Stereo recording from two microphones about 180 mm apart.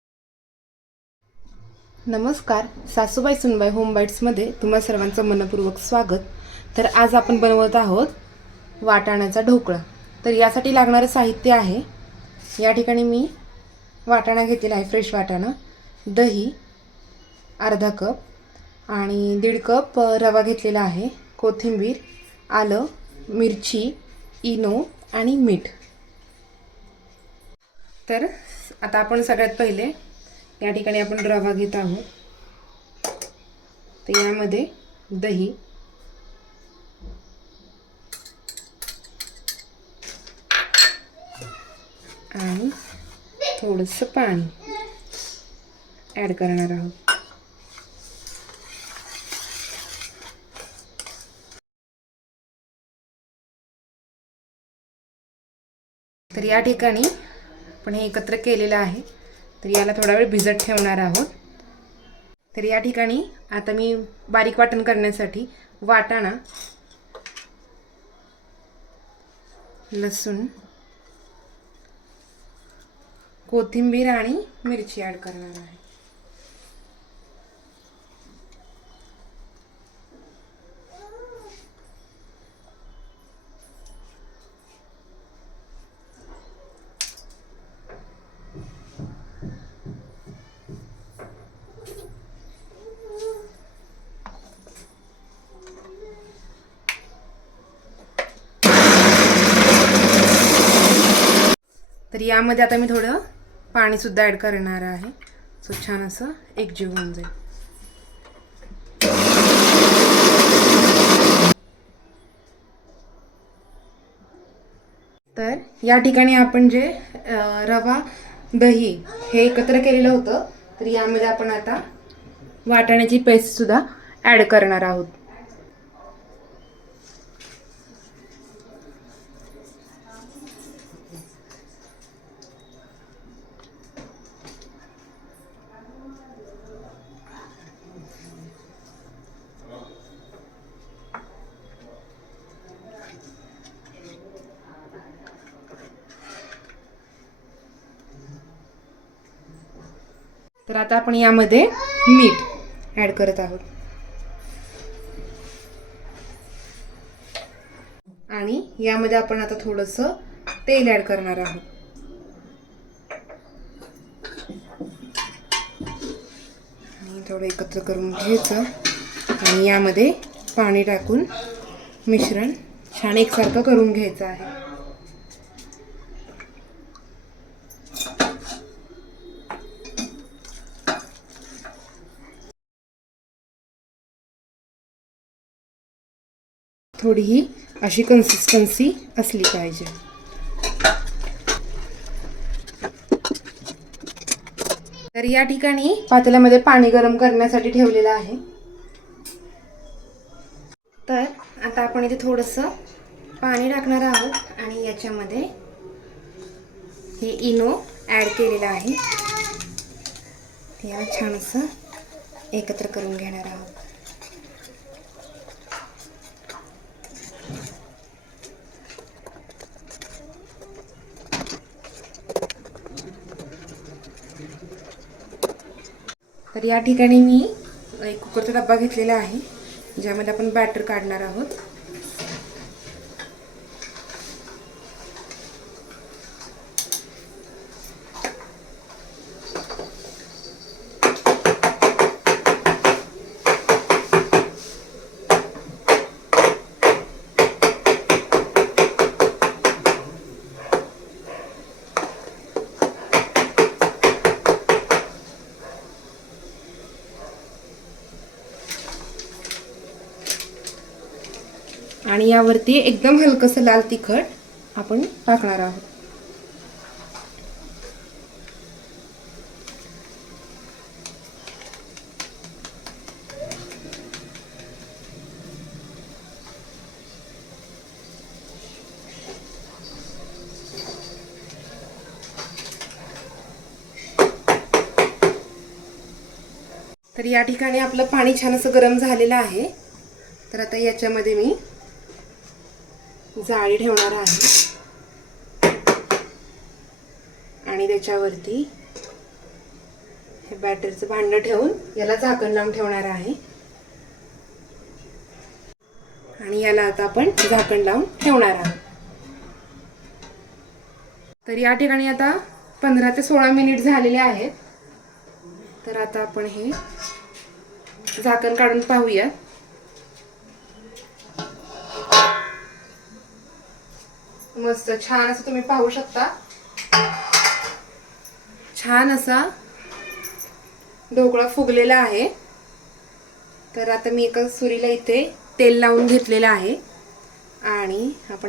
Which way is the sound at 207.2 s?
60° right (ahead or behind).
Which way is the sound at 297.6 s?
40° right (ahead or behind).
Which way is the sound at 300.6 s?
35° right (ahead or behind).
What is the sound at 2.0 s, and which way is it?
A woman's voice, 25° right (ahead or behind).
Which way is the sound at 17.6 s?
25° right (ahead or behind).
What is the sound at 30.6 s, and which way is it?
Speech, 60° right (ahead or behind).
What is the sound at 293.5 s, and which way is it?
Speech, 35° right (ahead or behind).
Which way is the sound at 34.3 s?
65° right (ahead or behind).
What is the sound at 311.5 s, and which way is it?
A woman's voice, 75° right (ahead or behind).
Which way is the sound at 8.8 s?
20° right (ahead or behind).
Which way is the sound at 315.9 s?
55° right (ahead or behind).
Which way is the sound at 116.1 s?
45° right (ahead or behind).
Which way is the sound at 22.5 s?
20° right (ahead or behind).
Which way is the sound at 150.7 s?
30° right (ahead or behind).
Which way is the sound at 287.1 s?
70° right (ahead or behind).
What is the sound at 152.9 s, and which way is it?
A woman's voice, 45° right (ahead or behind).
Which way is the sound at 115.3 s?
15° right (ahead or behind).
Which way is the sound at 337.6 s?
50° right (ahead or behind).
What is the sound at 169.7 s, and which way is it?
A woman's voice, 50° right (ahead or behind).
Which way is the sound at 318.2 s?
40° right (ahead or behind).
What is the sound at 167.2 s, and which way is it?
Speech, 50° right (ahead or behind).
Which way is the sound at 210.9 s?
50° right (ahead or behind).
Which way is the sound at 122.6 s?
45° right (ahead or behind).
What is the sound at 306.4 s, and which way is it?
A woman's voice, 60° right (ahead or behind).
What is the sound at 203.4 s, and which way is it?
A child's voice, 60° right (ahead or behind).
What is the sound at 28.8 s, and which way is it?
A woman's voice, 80° right.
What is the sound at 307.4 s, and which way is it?
Speech, 40° right (ahead or behind).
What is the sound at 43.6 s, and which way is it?
Speech, 65° right (ahead or behind).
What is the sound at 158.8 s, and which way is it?
A woman's voice, 55° right (ahead or behind).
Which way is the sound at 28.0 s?
50° right (ahead or behind).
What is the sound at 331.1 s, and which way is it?
Speech, 40° right (ahead or behind).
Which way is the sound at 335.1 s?
55° right (ahead or behind).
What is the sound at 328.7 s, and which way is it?
A woman's voice, 60° right (ahead or behind).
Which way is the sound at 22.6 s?
20° right (ahead or behind).